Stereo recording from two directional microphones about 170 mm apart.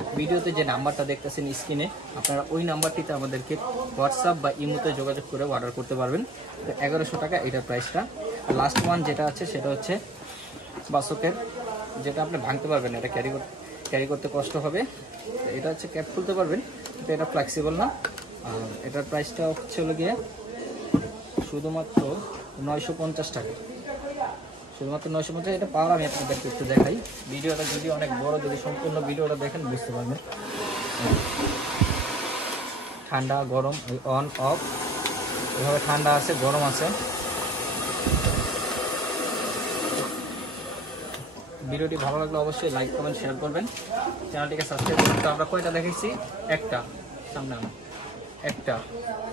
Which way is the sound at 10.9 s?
15° right (ahead or behind).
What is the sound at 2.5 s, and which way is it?
Speech, 15° right (ahead or behind).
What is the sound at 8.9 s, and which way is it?
Speech, 10° right (ahead or behind).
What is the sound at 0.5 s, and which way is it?
Speech, 20° right (ahead or behind).